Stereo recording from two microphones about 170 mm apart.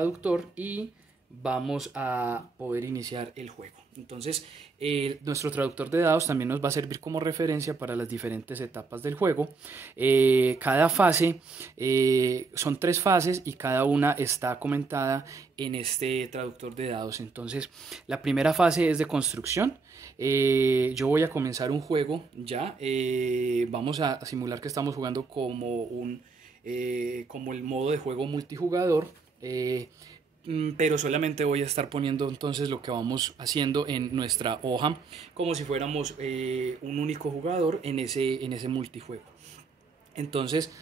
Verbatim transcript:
traductor y vamos a poder iniciar el juego. Entonces eh, nuestro traductor de dados también nos va a servir como referencia para las diferentes etapas del juego. Eh, cada fase eh, son tres fases y cada una está comentada en este traductor de dados. Entonces la primera fase es de construcción. Eh, yo voy a comenzar un juego ya. Eh, vamos a simular que estamos jugando como un eh, como el modo de juego multijugador. Eh, pero solamente voy a estar poniendo entonces lo que vamos haciendo en nuestra hoja como si fuéramos eh, un único jugador en ese, en ese multijuego. Entonces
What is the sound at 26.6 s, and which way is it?
Speech, 50° right (ahead or behind).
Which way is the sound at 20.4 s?
15° right (ahead or behind).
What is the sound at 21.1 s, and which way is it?
Speech, 15° right (ahead or behind).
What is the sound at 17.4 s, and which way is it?
Speech, 5° right (ahead or behind).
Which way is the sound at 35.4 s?
40° right (ahead or behind).